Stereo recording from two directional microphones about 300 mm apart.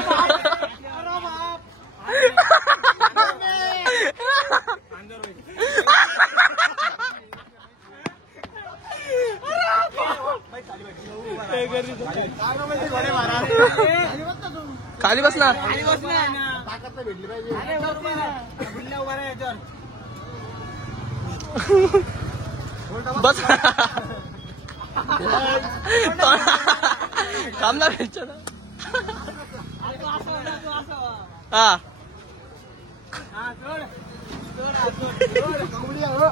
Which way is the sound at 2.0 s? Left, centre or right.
Centre.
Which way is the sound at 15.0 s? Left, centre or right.
Centre.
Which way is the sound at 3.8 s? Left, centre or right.
Centre.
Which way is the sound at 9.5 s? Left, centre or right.
Centre.